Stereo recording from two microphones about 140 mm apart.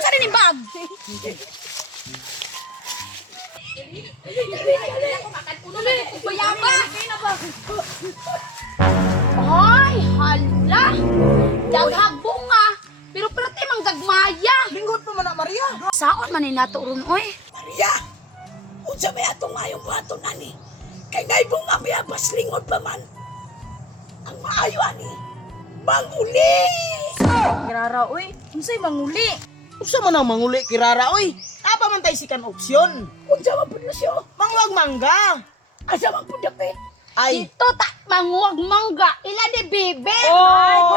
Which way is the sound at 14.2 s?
30° left (ahead or behind).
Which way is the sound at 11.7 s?
45° left (ahead or behind).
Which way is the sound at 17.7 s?
50° left (ahead or behind).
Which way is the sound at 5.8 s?
35° left (ahead or behind).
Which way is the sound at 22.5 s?
50° left (ahead or behind).